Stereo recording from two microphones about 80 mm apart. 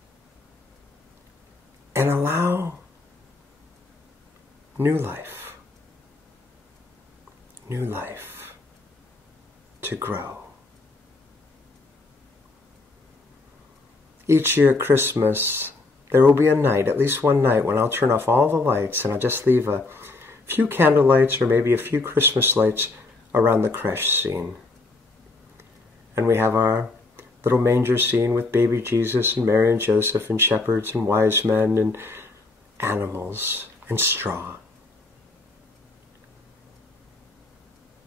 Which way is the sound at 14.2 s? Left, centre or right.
Right.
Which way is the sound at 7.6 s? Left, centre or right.
Right.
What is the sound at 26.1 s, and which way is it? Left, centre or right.
Speech, right.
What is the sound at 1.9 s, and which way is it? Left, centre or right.
Speech, right.